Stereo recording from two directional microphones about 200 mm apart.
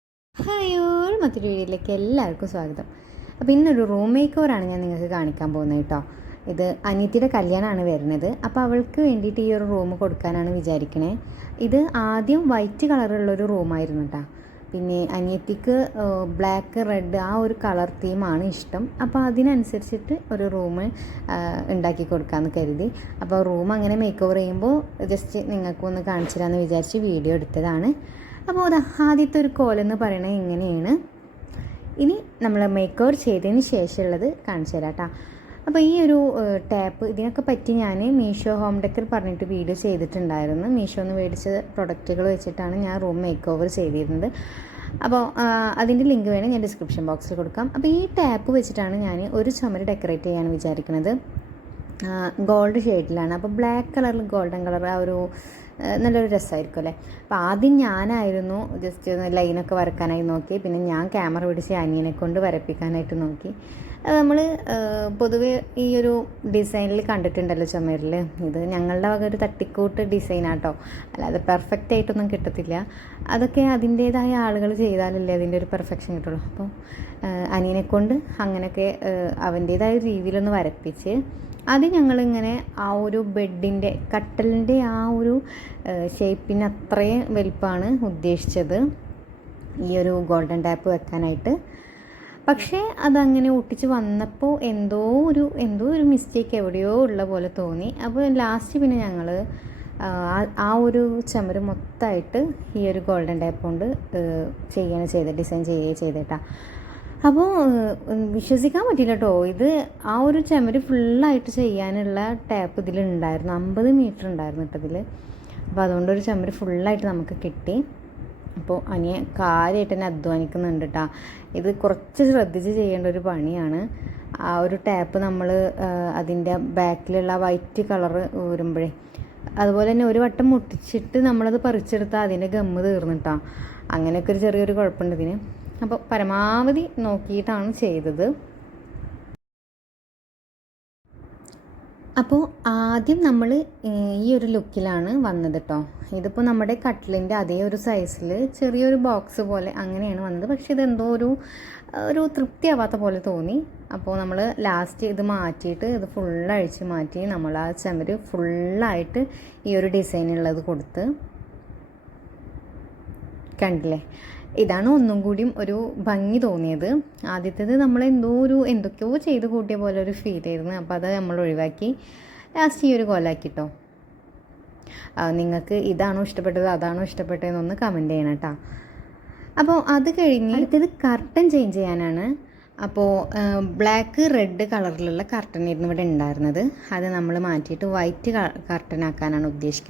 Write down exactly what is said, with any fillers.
Hi all, മറ്റൊരു വീഡിയോയിലേക്ക് എല്ലാവർക്കും സ്വാഗതം. അപ്പോൾ ഇന്നൊരു റൂം മേക്ക് ഓവറാണ് ഞാൻ നിങ്ങൾക്ക് കാണിക്കാൻ പോകുന്നത് കേട്ടോ. ഇത് അനിയത്തിയുടെ കല്യാണമാണ് വരുന്നത്. അപ്പോൾ അവൾക്ക് വേണ്ടിയിട്ട് ഈ ഒരു റൂം കൊടുക്കാനാണ് വിചാരിക്കണേ. ഇത് ആദ്യം വൈറ്റ് കളറുള്ളൊരു റൂമായിരുന്നു കേട്ടോ. പിന്നെ അനിയത്തിക്ക് ബ്ലാക്ക് റെഡ് ആ ഒരു കളർ തീമാണ് ഇഷ്ടം. അപ്പോൾ അതിനനുസരിച്ചിട്ട് ഒരു റൂം ഉണ്ടാക്കി കൊടുക്കാമെന്ന് കരുതി. അപ്പോൾ റൂം അങ്ങനെ മേക്ക് ഓവർ ചെയ്യുമ്പോൾ ജസ്റ്റ് നിങ്ങൾക്കൊന്ന് കാണിച്ചു തരാമെന്ന് വിചാരിച്ച് വീഡിയോ എടുത്തതാണ്. അപ്പോൾ അത് ആദ്യത്തെ ഒരു കോലെന്ന് പറയണത് ഇങ്ങനെയാണ്. ഇനി നമ്മൾ മേക്ക് ഓവർ ചെയ്തതിന് ശേഷമുള്ളത് കാണിച്ചു തരാം കേട്ടോ. അപ്പോൾ ഈ ഒരു ടാപ്പ് ഇതിനൊക്കെ പറ്റി ഞാൻ മീഷോ ഹോം ഡെക്കർ പറഞ്ഞിട്ട് വീഡിയോ ചെയ്തിട്ടുണ്ടായിരുന്നു. മീഷോന്ന് മേടിച്ച പ്രൊഡക്റ്റുകൾ വെച്ചിട്ടാണ് ഞാൻ റൂം മേക്ക് ഓവർ ചെയ്തിരുന്നത്. അപ്പോൾ അതിൻ്റെ ലിങ്ക് വേണം ഞാൻ ഡിസ്ക്രിപ്ഷൻ ബോക്സിൽ കൊടുക്കാം. അപ്പോൾ ഈ ടാപ്പ് വെച്ചിട്ടാണ് ഞാൻ ഒരു ചുമര് ഡെക്കറേറ്റ് ചെയ്യാൻ വിചാരിക്കുന്നത്. ഗോൾഡ് ഷെയ്ഡിലാണ്. അപ്പോൾ ബ്ലാക്ക് കളറിൽ ഗോൾഡൻ കളർ ആ ഒരു നല്ലൊരു രസമായിരിക്കും അല്ലേ. അപ്പോൾ ആദ്യം ഞാനായിരുന്നു ജസ്റ്റ് ലൈനൊക്കെ വരക്കാനായി നോക്കി. പിന്നെ ഞാൻ ക്യാമറ പിടിച്ച് അനിയനെ കൊണ്ട് വരപ്പിക്കാനായിട്ട് നോക്കി. അത് നമ്മൾ പൊതുവെ ഈ ഒരു ഡിസൈനിൽ കണ്ടിട്ടുണ്ടല്ലോ ചുമരിൽ. ഇത് ഞങ്ങളുടെ വക ഒരു തട്ടിക്കൂട്ട് ഡിസൈനാട്ടോ, അല്ലാതെ പെർഫെക്റ്റ് ആയിട്ടൊന്നും കിട്ടത്തില്ല. അതൊക്കെ അതിൻ്റേതായ ആളുകൾ ചെയ്താലല്ലേ അതിൻ്റെ ഒരു പെർഫെക്ഷൻ കിട്ടുള്ളൂ. അപ്പോൾ അനിയനെ കൊണ്ട് അങ്ങനെയൊക്കെ അവൻ്റേതായ രീതിയിലൊന്ന് വരപ്പിച്ച് അത് ഞങ്ങളിങ്ങനെ ആ ഒരു ബെഡിൻ്റെ കട്ടലിൻ്റെ ആ ഒരു ഷേപ്പിന് അത്രയും വലിപ്പമാണ് ഉദ്ദേശിച്ചത് ഈ ഒരു ഗോൾഡൻ ടാപ്പ് വെക്കാനായിട്ട്. പക്ഷേ അതങ്ങനെ ഒട്ടിച്ച് വന്നപ്പോൾ എന്തോ ഒരു എന്തോ ഒരു മിസ്റ്റേക്ക് എവിടെയോ ഉള്ള പോലെ തോന്നി. അപ്പോൾ ലാസ്റ്റ് പിന്നെ ഞങ്ങൾ ആ ഒരു ചുമര് മൊത്തമായിട്ട് ഈ ഒരു ഗോൾഡൻ ടാപ്പ് കൊണ്ട് ചെയ്യാണ് ചെയ്ത് ഡിസൈൻ ചെയ്യുകയും ചെയ്തിട്ടാ. അപ്പോൾ വിശ്വസിക്കാൻ പറ്റില്ല കേട്ടോ. ഇത് ആ ഒരു ചുമര് ഫുള്ളായിട്ട് ചെയ്യാനുള്ള ടാപ്പ് ഇതിലുണ്ടായിരുന്നു. അമ്പത് മീറ്റർ ഉണ്ടായിരുന്നു കേട്ടോ ഇതിൽ. അപ്പോൾ അതുകൊണ്ടൊരു ചുമര് ഫുള്ളായിട്ട് നമുക്ക് കിട്ടി. അപ്പോൾ അനിയ കാര്യമായിട്ട് തന്നെ അധ്വാനിക്കുന്നുണ്ട് കേട്ടോ. ഇത് കുറച്ച് ശ്രദ്ധിച്ച് ചെയ്യേണ്ട ഒരു പണിയാണ്. ആ ഒരു ടാപ്പ് നമ്മൾ അതിൻ്റെ ബാക്കിലുള്ള വൈറ്റ് കളറ് ഊരുമ്പോഴേ അതുപോലെ തന്നെ ഒരു വട്ടം മുട്ടിച്ചിട്ട് നമ്മളത് പറിച്ചെടുത്താൽ അതിൻ്റെ ഗമ്മ് തീർന്നിട്ടാ. അങ്ങനെയൊക്കെ ഒരു ചെറിയൊരു കുഴപ്പമുണ്ട് ഇതിന്. അപ്പോൾ പരമാവധി നോക്കിയിട്ടാണ് ചെയ്തത്. അപ്പോൾ ആദ്യം നമ്മൾ ഈ ഒരു ലുക്കിലാണ് വന്നത് കേട്ടോ. ഇതിപ്പോൾ നമ്മുടെ കട്ടിലിൻ്റെ അതേ ഒരു സൈസിൽ ചെറിയൊരു ബോക്സ് പോലെ അങ്ങനെയാണ് വന്നത്. പക്ഷേ ഇതെന്തോ ഒരു ഒരു തൃപ്തിയാവാത്ത പോലെ തോന്നി. അപ്പോൾ നമ്മൾ ലാസ്റ്റ് ഇത് മാറ്റിയിട്ട് ഇത് ഫുള്ള് അഴിച്ച് മാറ്റി നമ്മൾ ആ ചുമര് ഫുള്ളായിട്ട് ഈ ഒരു ഡിസൈനുള്ളത് കൊടുത്ത് കണ്ടില്ലേ. ഇതാണ് ഒന്നും കൂടിയും ഒരു ഭംഗി തോന്നിയത്. ആദ്യത്തേത് നമ്മൾ എന്തോ ഒരു എന്തൊക്കെയോ ചെയ്ത് കൂട്ടിയ പോലെ ഒരു ഫീൽ ആയിരുന്നു. അപ്പോൾ അത് നമ്മൾ ഒഴിവാക്കി ലാസ്റ്റ് ഈ ഒരു കോലാക്കിട്ടോ. നിങ്ങൾക്ക് ഇതാണോ ഇഷ്ടപ്പെട്ടത് അതാണോ ഇഷ്ടപ്പെട്ടതെന്നൊന്ന് കമൻറ്റ് ചെയ്യണം കേട്ടോ. അപ്പോൾ അത് കഴിഞ്ഞ് അടുത്തത് കർട്ടൻ ചേഞ്ച് ചെയ്യാനാണ്. അപ്പോൾ ബ്ലാക്ക് റെഡ് കളറിലുള്ള കർട്ടനായിരുന്നു ഇവിടെ ഉണ്ടായിരുന്നത്. അത് നമ്മൾ മാറ്റിയിട്ട് വൈറ്റ് കർട്ടൻ ആക്കാനാണ് ഉദ്ദേശിക്കുന്നത്.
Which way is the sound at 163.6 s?
10° right (ahead or behind).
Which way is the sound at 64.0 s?
10° right (ahead or behind).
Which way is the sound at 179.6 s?
15° right (ahead or behind).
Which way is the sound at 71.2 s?
10° right (ahead or behind).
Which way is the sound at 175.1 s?
5° right (ahead or behind).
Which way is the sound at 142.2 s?
20° right (ahead or behind).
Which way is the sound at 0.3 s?
25° right (ahead or behind).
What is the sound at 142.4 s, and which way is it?
A woman's voice, 20° right (ahead or behind).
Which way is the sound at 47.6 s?
15° right (ahead or behind).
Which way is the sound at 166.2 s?
10° right (ahead or behind).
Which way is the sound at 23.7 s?
15° right (ahead or behind).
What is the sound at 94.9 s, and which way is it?
A woman's voice, 5° right (ahead or behind).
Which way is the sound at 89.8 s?
10° right (ahead or behind).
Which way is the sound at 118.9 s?
10° right (ahead or behind).